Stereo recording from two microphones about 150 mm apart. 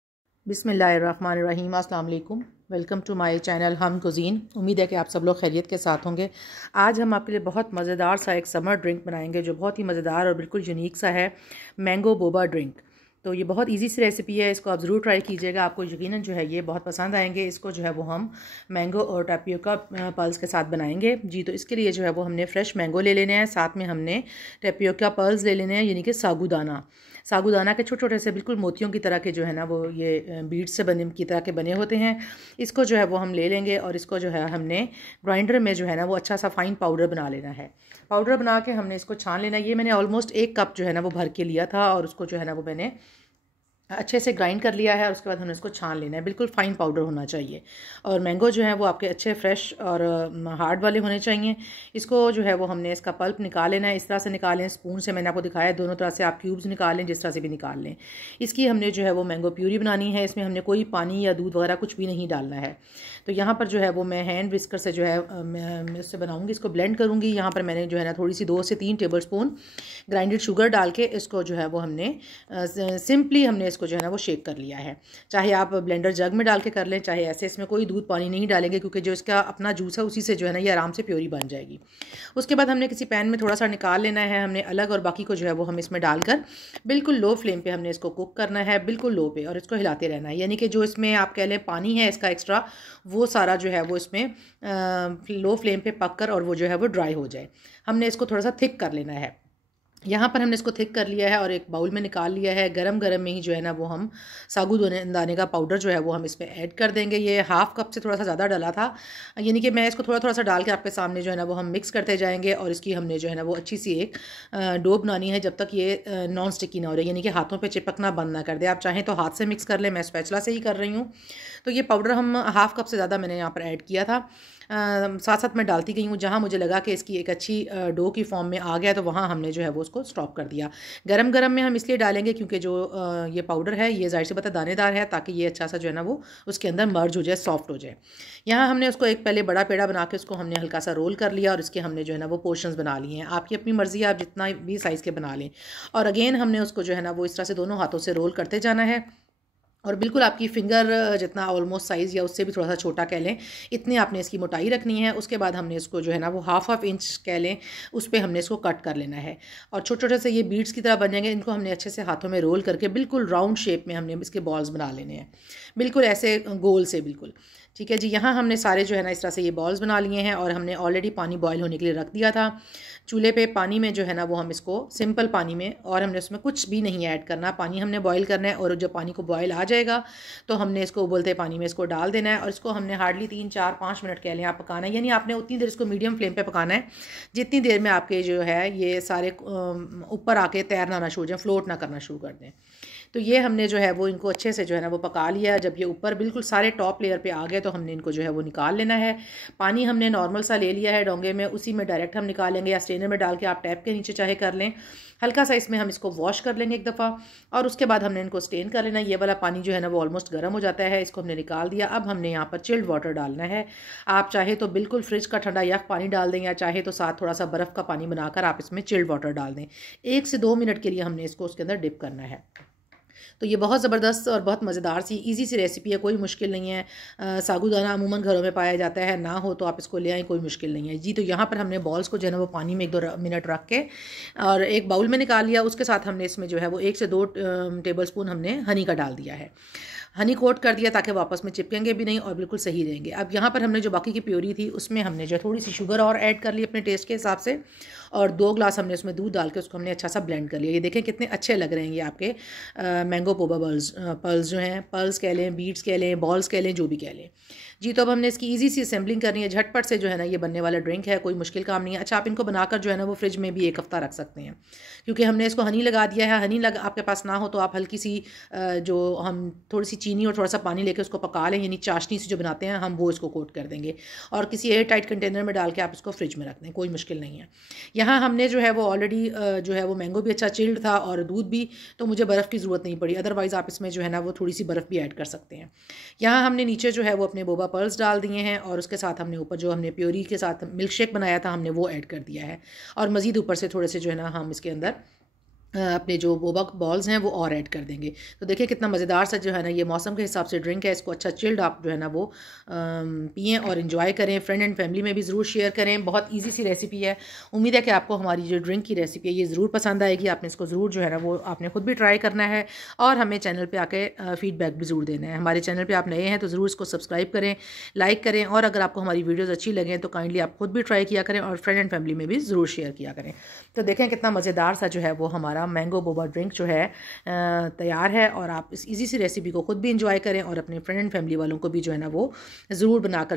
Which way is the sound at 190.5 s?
Centre (ahead or behind).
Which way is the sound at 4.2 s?
40° left (ahead or behind).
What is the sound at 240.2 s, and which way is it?
Speech, centre (ahead or behind).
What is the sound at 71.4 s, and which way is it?
A woman's voice, centre (ahead or behind).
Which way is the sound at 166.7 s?
Centre (ahead or behind).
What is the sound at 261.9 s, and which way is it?
Speech, centre (ahead or behind).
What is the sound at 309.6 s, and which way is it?
Speech, 5° right (ahead or behind).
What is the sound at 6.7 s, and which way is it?
A woman's voice, 15° left (ahead or behind).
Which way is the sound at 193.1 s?
5° left (ahead or behind).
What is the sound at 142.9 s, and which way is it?
Speech, 5° left (ahead or behind).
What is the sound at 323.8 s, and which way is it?
Speech, 15° left (ahead or behind).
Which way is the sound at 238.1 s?
Centre (ahead or behind).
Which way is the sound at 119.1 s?
Centre (ahead or behind).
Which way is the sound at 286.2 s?
Centre (ahead or behind).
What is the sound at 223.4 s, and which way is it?
Speech, centre (ahead or behind).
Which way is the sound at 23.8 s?
5° left (ahead or behind).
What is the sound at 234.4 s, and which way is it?
Speech, 5° right (ahead or behind).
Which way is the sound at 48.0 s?
10° left (ahead or behind).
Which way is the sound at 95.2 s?
5° left (ahead or behind).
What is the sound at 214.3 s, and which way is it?
Speech, 10° left (ahead or behind).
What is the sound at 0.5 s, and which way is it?
A woman's voice, 15° left (ahead or behind).